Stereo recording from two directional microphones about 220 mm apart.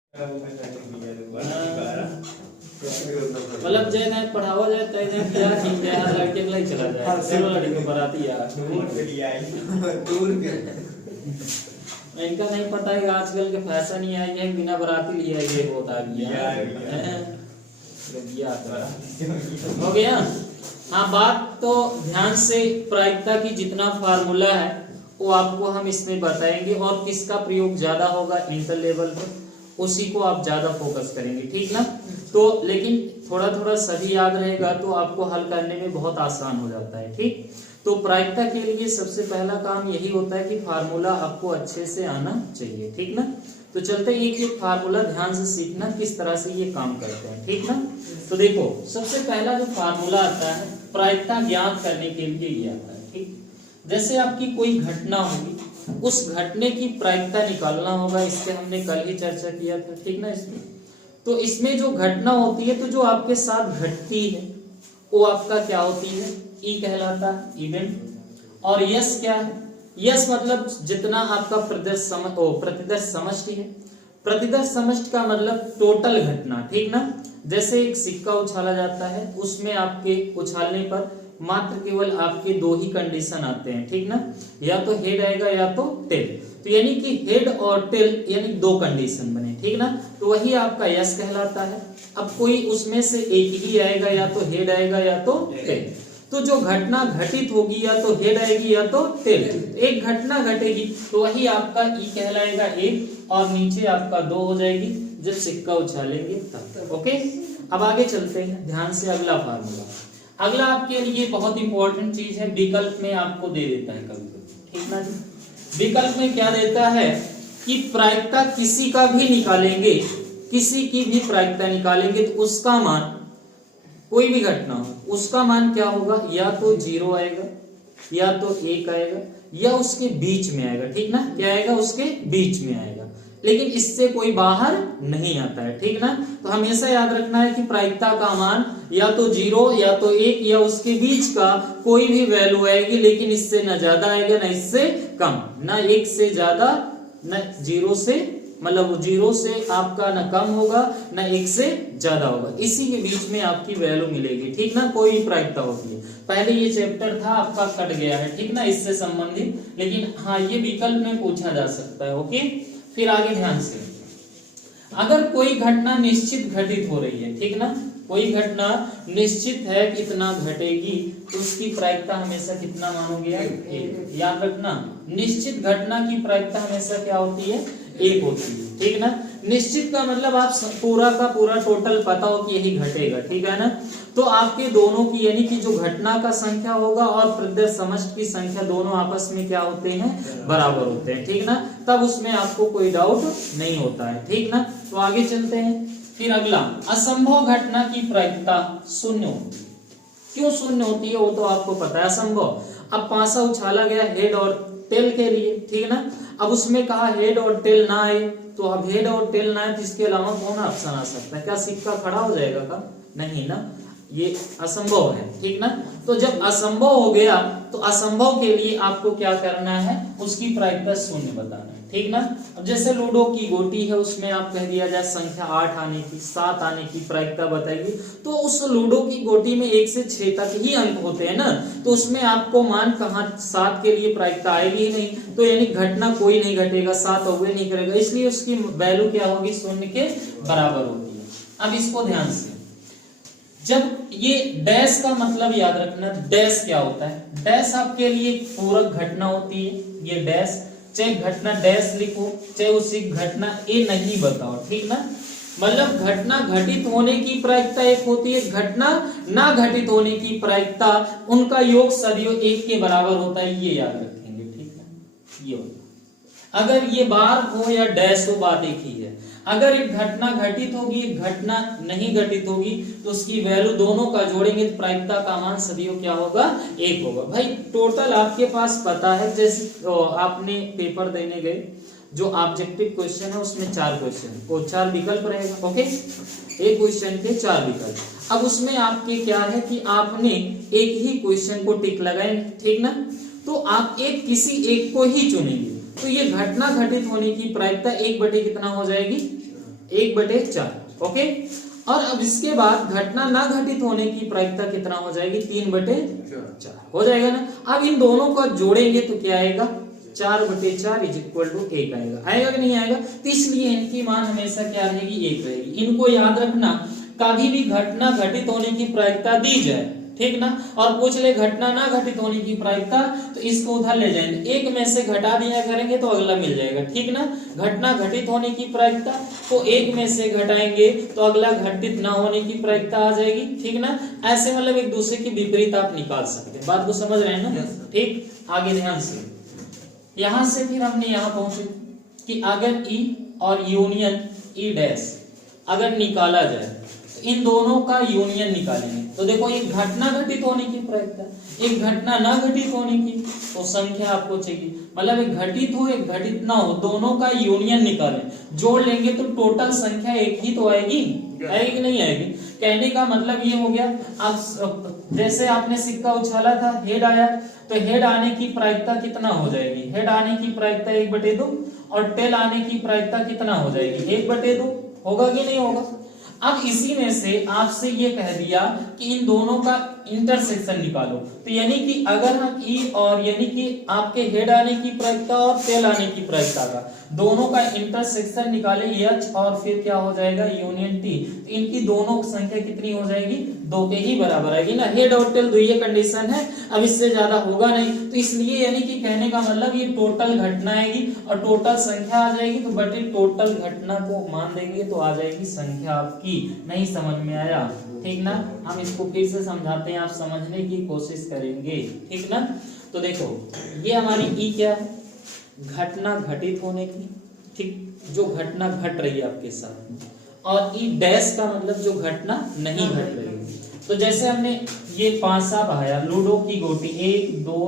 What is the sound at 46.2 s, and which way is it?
Speech, 15° right (ahead or behind).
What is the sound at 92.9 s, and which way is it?
Speech, 15° right (ahead or behind).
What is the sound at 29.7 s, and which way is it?
Speech, 15° right (ahead or behind).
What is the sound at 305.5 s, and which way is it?
Speech, 15° right (ahead or behind).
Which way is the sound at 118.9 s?
15° right (ahead or behind).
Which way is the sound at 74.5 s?
15° right (ahead or behind).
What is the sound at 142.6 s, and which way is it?
A man's voice, 15° right (ahead or behind).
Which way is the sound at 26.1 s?
15° right (ahead or behind).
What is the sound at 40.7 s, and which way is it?
Speech, 15° right (ahead or behind).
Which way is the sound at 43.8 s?
15° right (ahead or behind).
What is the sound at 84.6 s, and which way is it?
Speech, 15° right (ahead or behind).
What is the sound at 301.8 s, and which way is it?
Speech, 15° right (ahead or behind).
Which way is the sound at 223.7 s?
20° right (ahead or behind).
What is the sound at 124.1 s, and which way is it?
A man's voice, 15° right (ahead or behind).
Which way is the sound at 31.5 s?
15° right (ahead or behind).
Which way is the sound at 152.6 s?
15° right (ahead or behind).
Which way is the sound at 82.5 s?
15° right (ahead or behind).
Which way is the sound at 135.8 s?
15° right (ahead or behind).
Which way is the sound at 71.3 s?
15° right (ahead or behind).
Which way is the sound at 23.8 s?
25° right (ahead or behind).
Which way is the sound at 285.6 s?
15° right (ahead or behind).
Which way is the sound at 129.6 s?
15° right (ahead or behind).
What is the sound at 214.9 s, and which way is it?
Speech, 15° right (ahead or behind).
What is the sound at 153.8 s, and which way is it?
A man's voice, 15° right (ahead or behind).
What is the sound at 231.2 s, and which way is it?
Speech, 15° right (ahead or behind).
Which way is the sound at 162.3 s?
25° right (ahead or behind).